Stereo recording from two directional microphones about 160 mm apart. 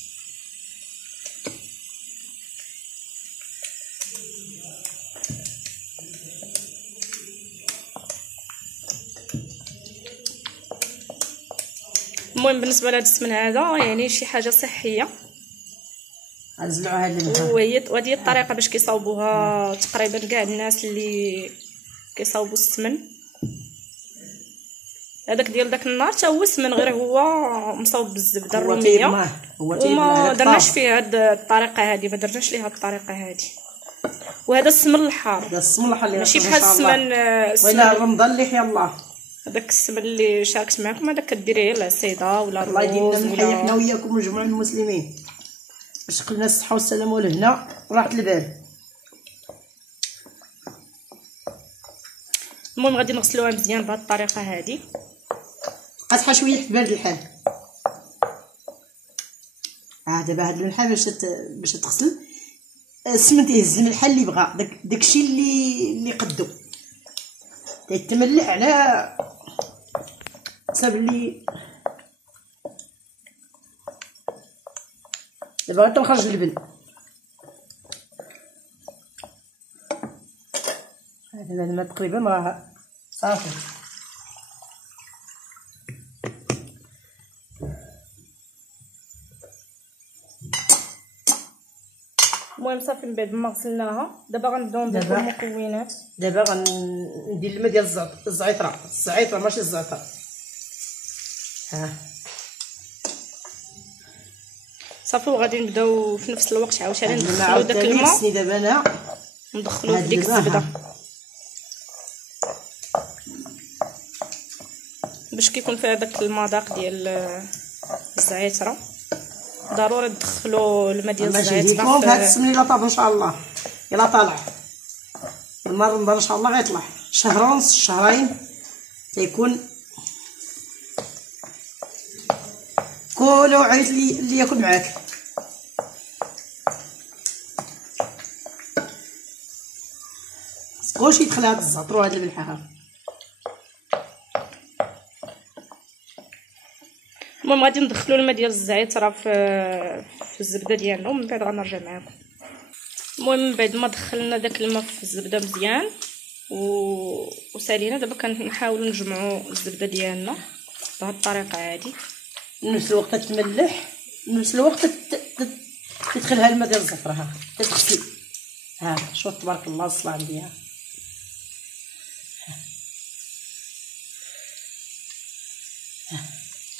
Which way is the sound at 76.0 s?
25° right (ahead or behind).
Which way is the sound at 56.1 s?
35° right (ahead or behind).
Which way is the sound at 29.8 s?
10° right (ahead or behind).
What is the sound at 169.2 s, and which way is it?
Speech, 10° right (ahead or behind).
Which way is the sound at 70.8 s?
35° right (ahead or behind).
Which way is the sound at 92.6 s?
20° right (ahead or behind).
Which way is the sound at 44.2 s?
40° right (ahead or behind).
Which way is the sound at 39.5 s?
10° right (ahead or behind).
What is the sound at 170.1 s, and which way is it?
Speech, 25° right (ahead or behind).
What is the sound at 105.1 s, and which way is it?
Speech, 15° right (ahead or behind).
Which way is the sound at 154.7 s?
5° right (ahead or behind).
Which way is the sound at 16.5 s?
25° right (ahead or behind).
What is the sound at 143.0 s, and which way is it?
Music, 5° left (ahead or behind).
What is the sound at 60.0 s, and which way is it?
A woman's voice, 40° right (ahead or behind).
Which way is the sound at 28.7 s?
45° right (ahead or behind).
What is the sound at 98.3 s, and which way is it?
Speech, 10° right (ahead or behind).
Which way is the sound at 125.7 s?
20° right (ahead or behind).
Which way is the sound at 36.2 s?
10° right (ahead or behind).